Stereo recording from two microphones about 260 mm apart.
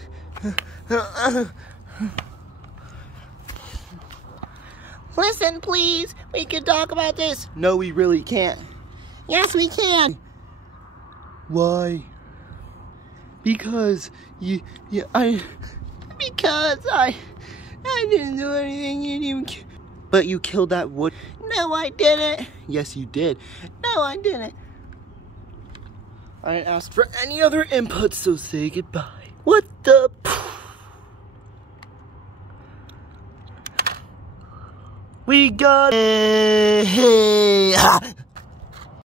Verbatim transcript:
Listen, please. We can talk about this. No, we really can't. Yes, we can. Why? Because you, you, I, because I, I didn't do anything. You didn't even. But you killed that wood. No, I didn't. Yes, you did. No, I didn't. I didn't ask for any other input, so say goodbye. What the? We got it.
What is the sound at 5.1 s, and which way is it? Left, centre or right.
A woman's voice, centre.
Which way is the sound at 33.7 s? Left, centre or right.
Right.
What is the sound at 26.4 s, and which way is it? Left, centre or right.
Speech, right.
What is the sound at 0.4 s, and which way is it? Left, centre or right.
A woman's voice, centre.